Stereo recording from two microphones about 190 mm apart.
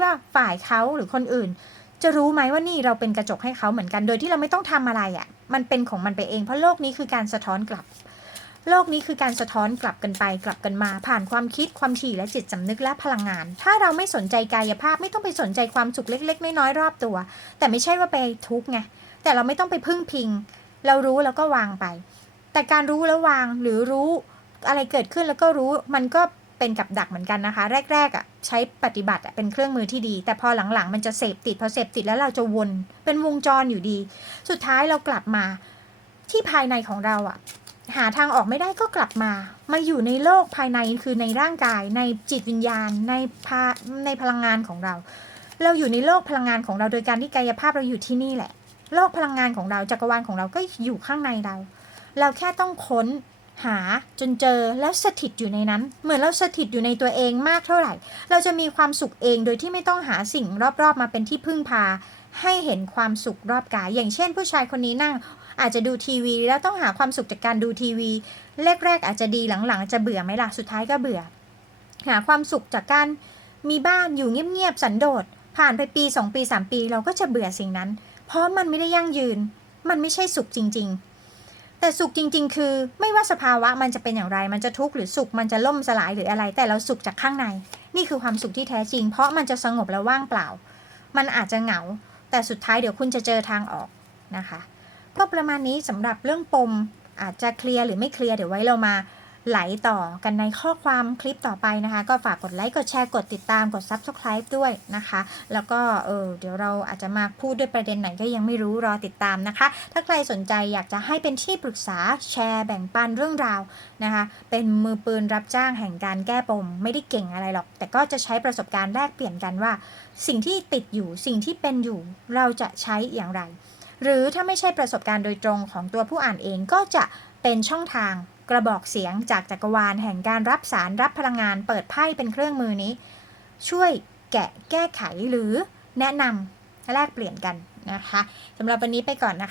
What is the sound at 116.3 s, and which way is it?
A woman's voice, 15° right (ahead or behind).